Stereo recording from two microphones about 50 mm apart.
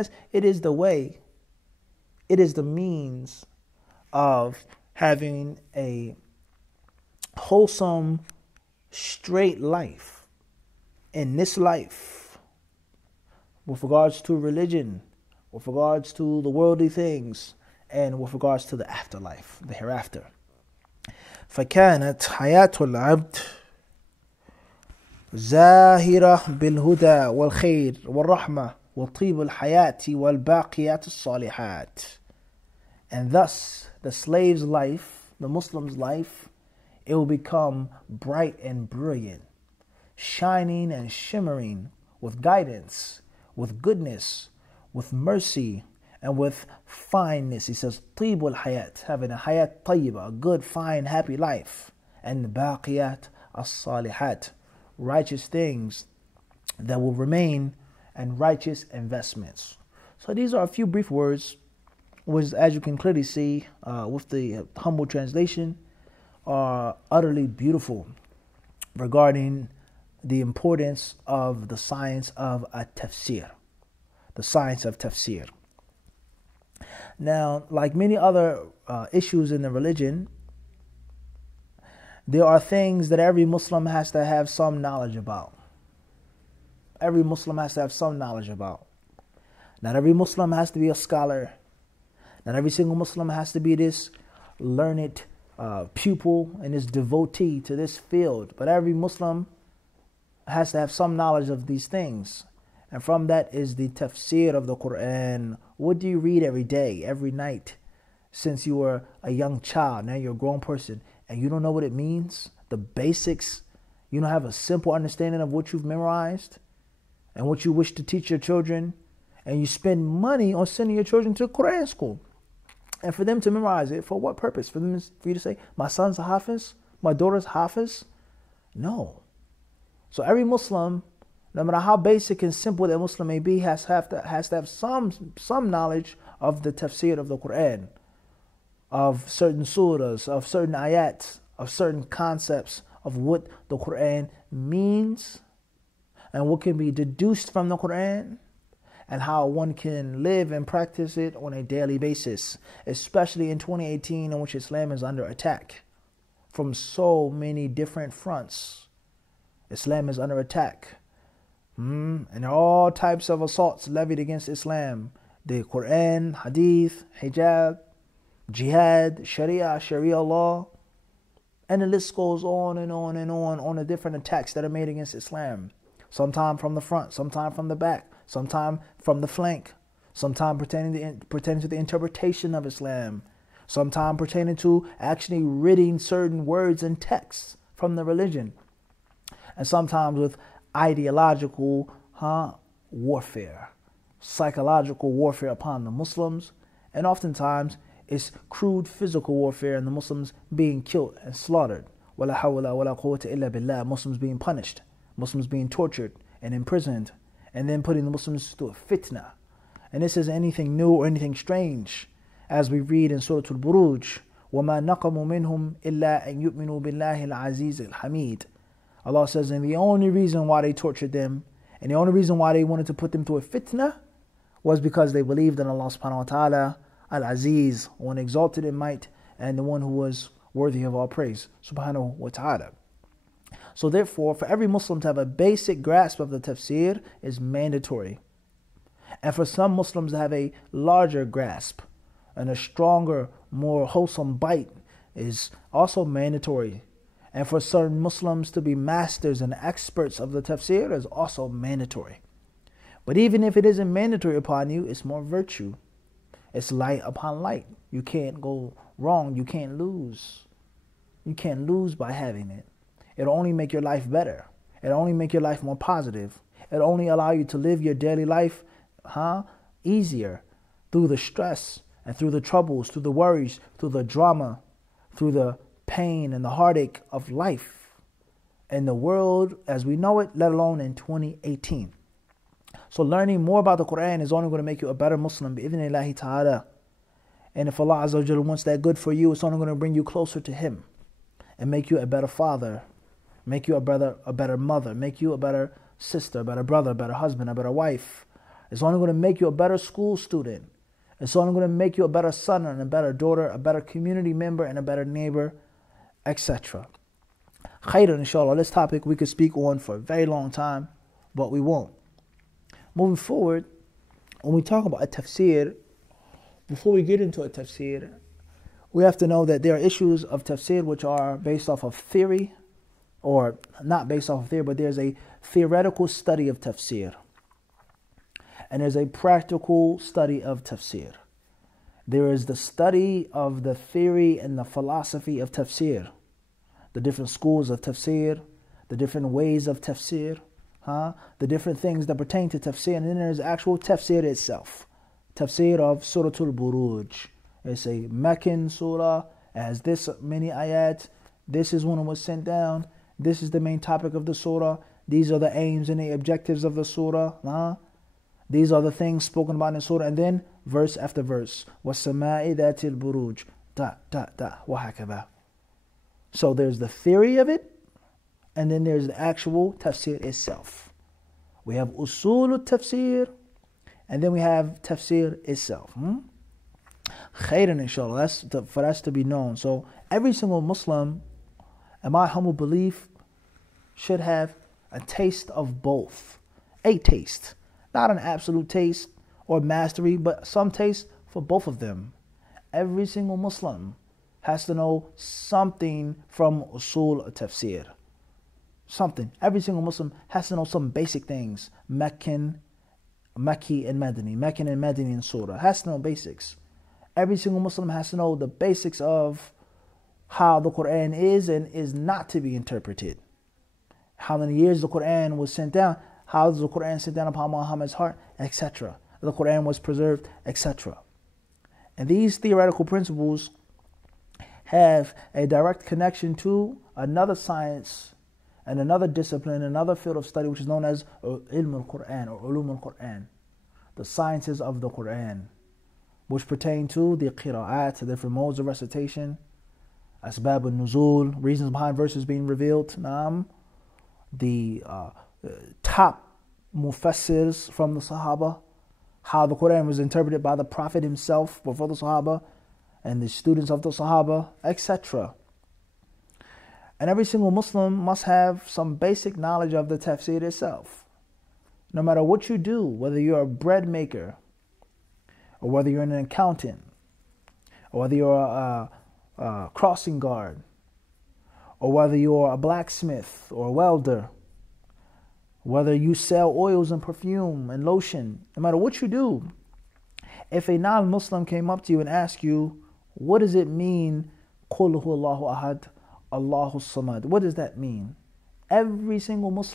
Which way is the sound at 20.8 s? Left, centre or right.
Centre.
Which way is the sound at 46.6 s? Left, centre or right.
Left.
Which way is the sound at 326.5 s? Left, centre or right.
Left.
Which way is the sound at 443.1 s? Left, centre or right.
Left.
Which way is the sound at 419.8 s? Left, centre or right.
Left.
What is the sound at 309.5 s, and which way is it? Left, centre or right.
Speech, centre.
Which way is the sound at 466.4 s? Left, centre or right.
Left.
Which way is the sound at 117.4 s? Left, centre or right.
Left.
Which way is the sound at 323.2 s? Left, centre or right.
Left.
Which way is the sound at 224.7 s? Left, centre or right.
Left.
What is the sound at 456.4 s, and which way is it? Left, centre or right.
Speech, left.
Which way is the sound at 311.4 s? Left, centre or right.
Centre.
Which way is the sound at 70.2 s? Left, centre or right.
Left.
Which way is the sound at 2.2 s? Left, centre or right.
Centre.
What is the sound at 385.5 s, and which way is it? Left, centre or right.
Speech, left.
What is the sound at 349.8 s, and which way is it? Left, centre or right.
Speech, left.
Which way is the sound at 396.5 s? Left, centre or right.
Left.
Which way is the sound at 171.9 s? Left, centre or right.
Centre.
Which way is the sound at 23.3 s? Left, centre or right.
Centre.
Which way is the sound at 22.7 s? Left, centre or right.
Centre.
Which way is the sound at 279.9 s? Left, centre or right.
Left.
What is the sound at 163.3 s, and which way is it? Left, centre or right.
Speech, left.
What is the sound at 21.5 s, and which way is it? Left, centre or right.
Speech, centre.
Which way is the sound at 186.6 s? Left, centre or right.
Left.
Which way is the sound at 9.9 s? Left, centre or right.
Centre.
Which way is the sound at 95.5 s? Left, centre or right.
Left.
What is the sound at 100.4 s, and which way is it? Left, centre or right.
Speech, left.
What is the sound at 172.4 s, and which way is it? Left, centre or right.
Speech, left.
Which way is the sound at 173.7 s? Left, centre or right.
Left.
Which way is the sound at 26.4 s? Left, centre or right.
Left.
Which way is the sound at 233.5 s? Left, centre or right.
Left.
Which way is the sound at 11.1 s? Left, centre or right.
Centre.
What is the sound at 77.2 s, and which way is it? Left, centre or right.
Speech, left.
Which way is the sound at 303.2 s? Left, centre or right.
Left.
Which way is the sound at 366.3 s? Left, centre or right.
Left.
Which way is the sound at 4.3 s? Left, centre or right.
Left.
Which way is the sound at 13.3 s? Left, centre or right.
Centre.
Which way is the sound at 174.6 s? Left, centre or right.
Left.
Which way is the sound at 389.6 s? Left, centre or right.
Centre.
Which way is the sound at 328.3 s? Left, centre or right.
Left.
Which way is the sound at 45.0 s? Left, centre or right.
Left.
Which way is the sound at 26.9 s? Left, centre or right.
Left.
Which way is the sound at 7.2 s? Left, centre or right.
Centre.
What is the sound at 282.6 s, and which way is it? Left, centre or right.
A man's voice, left.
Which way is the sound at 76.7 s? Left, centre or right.
Left.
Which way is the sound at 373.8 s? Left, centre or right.
Left.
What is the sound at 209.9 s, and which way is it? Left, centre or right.
Speech, left.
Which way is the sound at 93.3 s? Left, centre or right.
Left.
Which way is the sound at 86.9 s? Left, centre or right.
Left.